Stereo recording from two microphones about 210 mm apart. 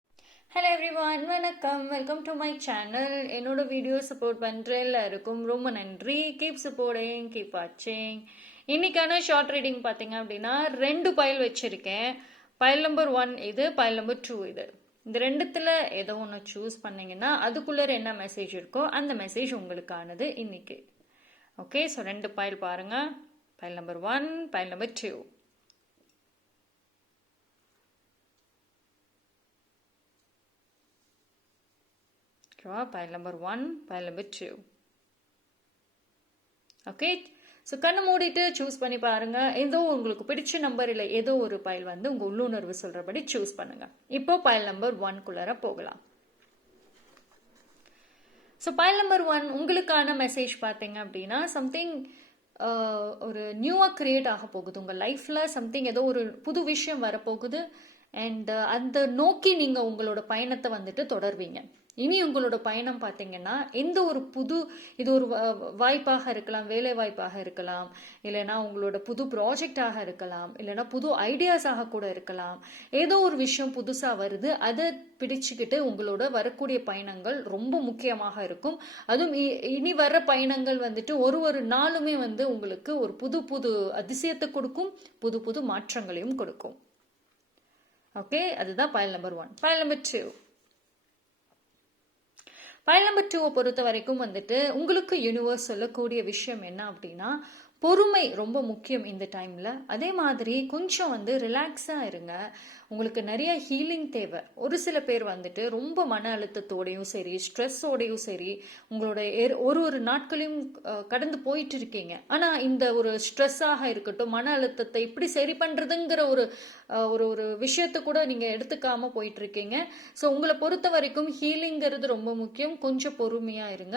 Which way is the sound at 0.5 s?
10° right (ahead or behind).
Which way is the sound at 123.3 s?
15° right (ahead or behind).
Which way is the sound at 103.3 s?
15° right (ahead or behind).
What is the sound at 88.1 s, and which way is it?
A woman's voice, 10° right (ahead or behind).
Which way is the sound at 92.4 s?
5° right (ahead or behind).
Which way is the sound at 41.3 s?
15° right (ahead or behind).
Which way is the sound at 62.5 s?
15° right (ahead or behind).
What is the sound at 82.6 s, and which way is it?
A woman's voice, 15° right (ahead or behind).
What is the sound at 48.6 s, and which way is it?
A woman's voice, centre (ahead or behind).